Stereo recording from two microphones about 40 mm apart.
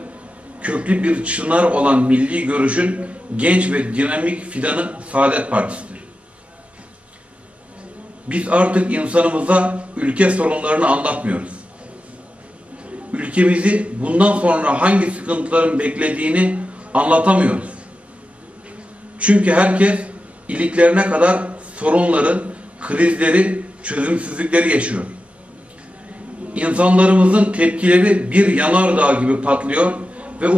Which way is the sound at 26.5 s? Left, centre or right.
Right.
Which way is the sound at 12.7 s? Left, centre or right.
Right.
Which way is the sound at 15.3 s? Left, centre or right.
Right.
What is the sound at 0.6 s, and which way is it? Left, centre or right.
A man's voice, right.